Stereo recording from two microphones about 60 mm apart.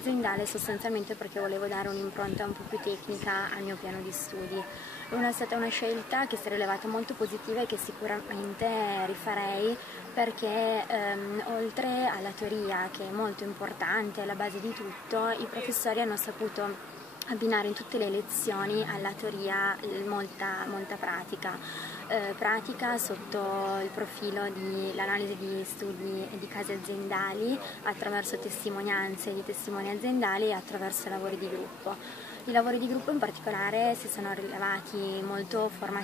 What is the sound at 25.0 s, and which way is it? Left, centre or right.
Speech, left.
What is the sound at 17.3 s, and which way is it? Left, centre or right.
Speech, left.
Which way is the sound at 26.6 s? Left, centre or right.
Left.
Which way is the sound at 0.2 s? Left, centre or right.
Left.